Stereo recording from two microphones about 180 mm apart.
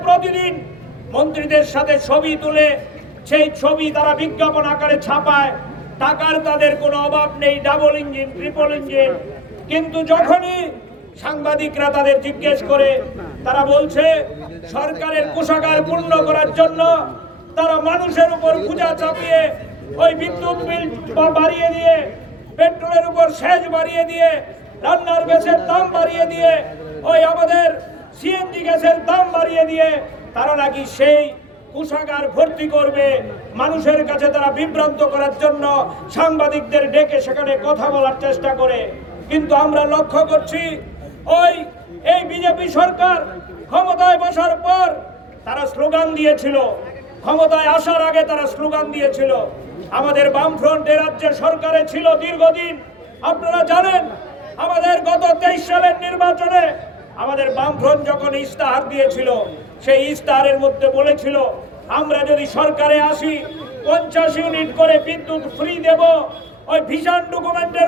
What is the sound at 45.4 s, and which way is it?
A man's voice, centre (ahead or behind).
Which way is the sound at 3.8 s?
5° left (ahead or behind).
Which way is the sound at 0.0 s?
5° left (ahead or behind).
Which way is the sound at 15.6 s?
40° left (ahead or behind).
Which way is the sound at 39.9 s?
Centre (ahead or behind).